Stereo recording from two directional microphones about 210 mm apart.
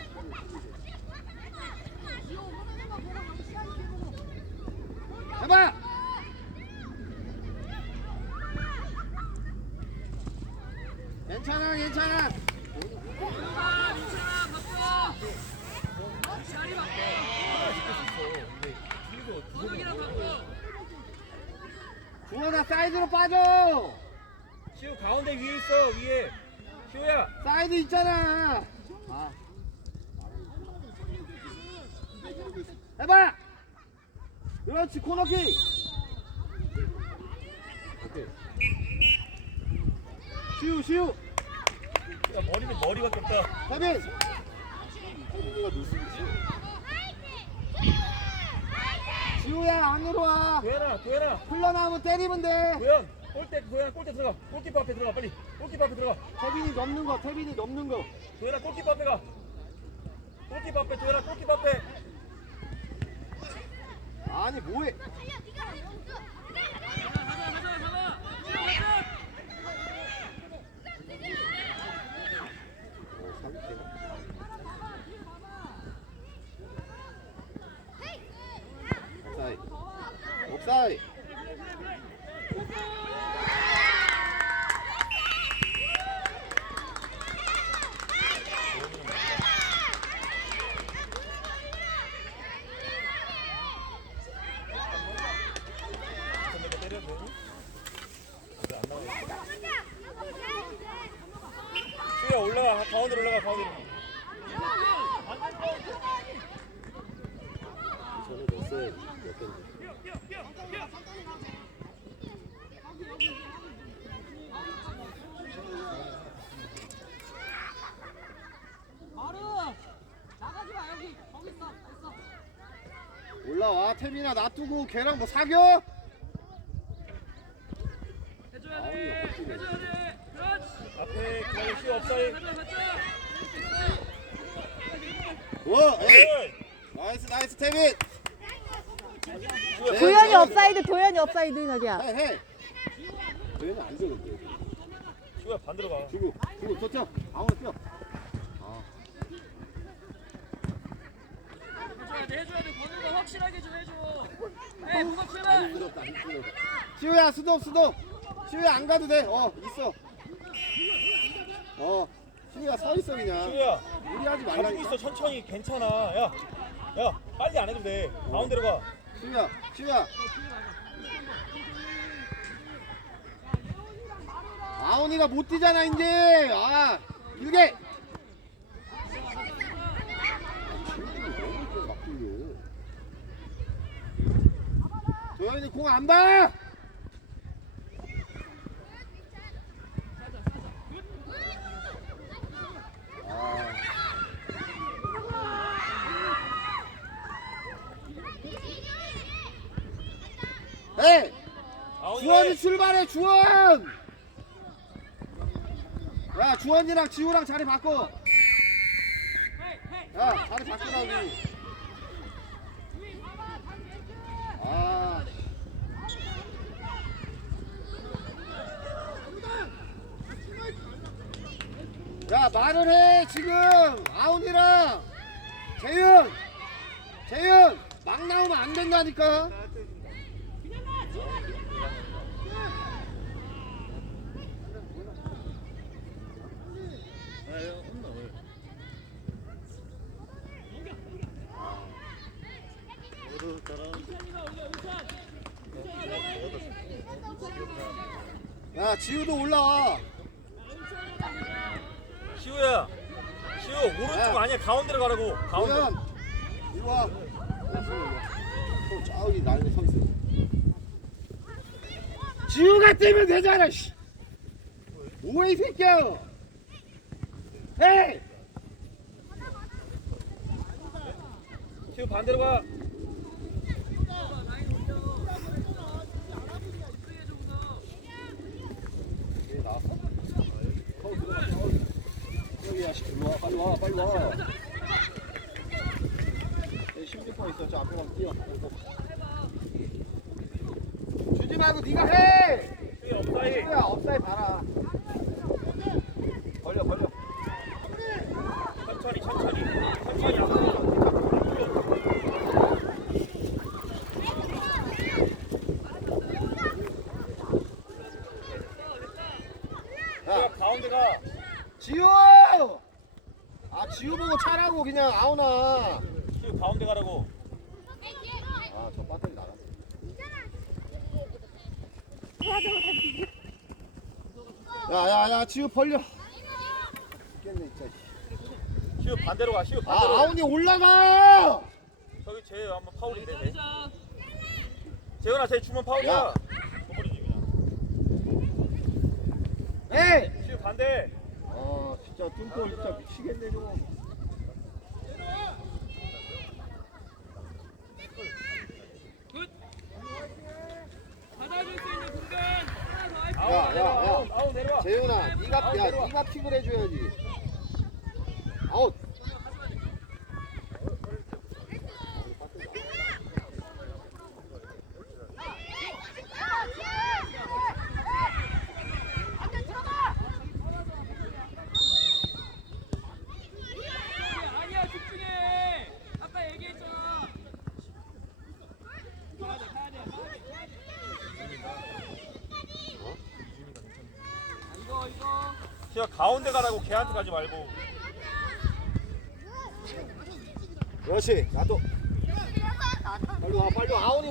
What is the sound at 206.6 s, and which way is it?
A man's voice, 55° left (ahead or behind).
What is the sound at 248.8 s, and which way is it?
Speech, 45° left (ahead or behind).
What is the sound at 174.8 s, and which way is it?
Speech, 55° left (ahead or behind).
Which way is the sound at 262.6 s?
55° left (ahead or behind).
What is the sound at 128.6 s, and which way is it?
Run, 65° right (ahead or behind).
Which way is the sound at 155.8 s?
50° left (ahead or behind).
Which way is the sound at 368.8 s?
10° left (ahead or behind).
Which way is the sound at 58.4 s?
40° left (ahead or behind).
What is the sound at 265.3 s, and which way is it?
Speech, 50° left (ahead or behind).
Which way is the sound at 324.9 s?
40° left (ahead or behind).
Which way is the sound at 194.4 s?
15° right (ahead or behind).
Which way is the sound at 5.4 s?
50° left (ahead or behind).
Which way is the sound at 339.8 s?
55° left (ahead or behind).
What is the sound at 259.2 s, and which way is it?
Speech, 30° left (ahead or behind).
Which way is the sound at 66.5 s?
35° left (ahead or behind).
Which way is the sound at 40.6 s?
35° left (ahead or behind).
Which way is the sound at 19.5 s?
65° right (ahead or behind).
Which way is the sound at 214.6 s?
55° left (ahead or behind).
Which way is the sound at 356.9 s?
5° right (ahead or behind).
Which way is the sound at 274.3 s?
65° right (ahead or behind).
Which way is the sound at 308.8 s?
40° right (ahead or behind).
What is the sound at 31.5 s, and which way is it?
Run, 30° left (ahead or behind).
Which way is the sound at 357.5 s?
20° left (ahead or behind).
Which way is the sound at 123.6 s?
50° left (ahead or behind).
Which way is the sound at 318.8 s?
45° left (ahead or behind).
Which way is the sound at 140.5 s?
10° right (ahead or behind).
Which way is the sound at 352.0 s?
50° right (ahead or behind).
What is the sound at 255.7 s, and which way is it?
Speech, 45° left (ahead or behind).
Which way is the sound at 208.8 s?
25° left (ahead or behind).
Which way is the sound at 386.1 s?
20° left (ahead or behind).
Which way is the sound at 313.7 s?
55° left (ahead or behind).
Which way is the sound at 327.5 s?
45° left (ahead or behind).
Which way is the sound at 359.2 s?
20° left (ahead or behind).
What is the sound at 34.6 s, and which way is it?
A man's voice, 40° left (ahead or behind).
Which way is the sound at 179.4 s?
55° left (ahead or behind).